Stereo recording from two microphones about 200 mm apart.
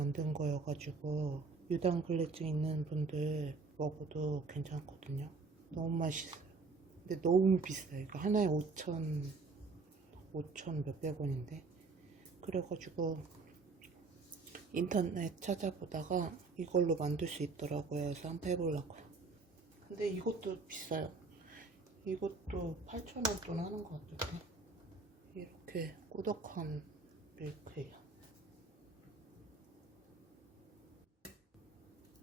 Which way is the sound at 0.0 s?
40° right (ahead or behind).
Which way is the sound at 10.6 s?
35° right (ahead or behind).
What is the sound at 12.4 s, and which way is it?
Speech, 40° right (ahead or behind).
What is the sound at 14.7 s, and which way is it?
Speech, 40° right (ahead or behind).